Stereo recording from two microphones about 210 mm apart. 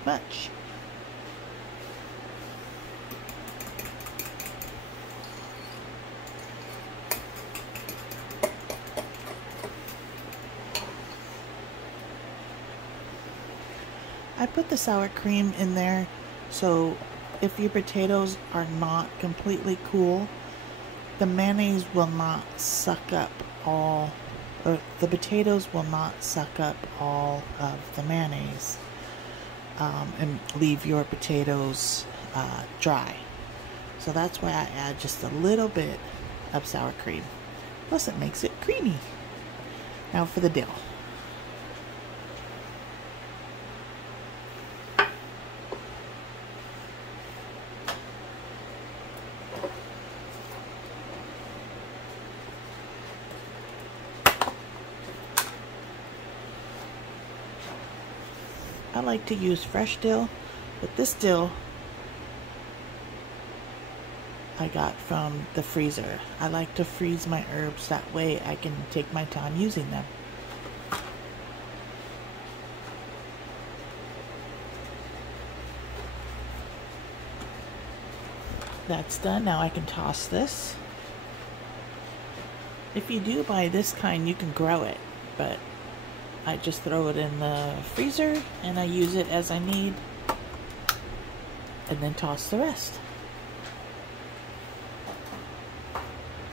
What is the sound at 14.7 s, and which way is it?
Speech, 40° right (ahead or behind).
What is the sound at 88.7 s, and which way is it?
Speech, 25° right (ahead or behind).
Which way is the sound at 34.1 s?
35° right (ahead or behind).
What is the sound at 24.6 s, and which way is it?
Speech, 35° right (ahead or behind).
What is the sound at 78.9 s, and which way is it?
Speech, 25° left (ahead or behind).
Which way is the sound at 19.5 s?
30° right (ahead or behind).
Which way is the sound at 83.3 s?
30° right (ahead or behind).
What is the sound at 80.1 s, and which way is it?
Speech, 40° left (ahead or behind).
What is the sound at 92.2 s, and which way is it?
Speech, 20° right (ahead or behind).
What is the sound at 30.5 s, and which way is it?
Speech, 35° right (ahead or behind).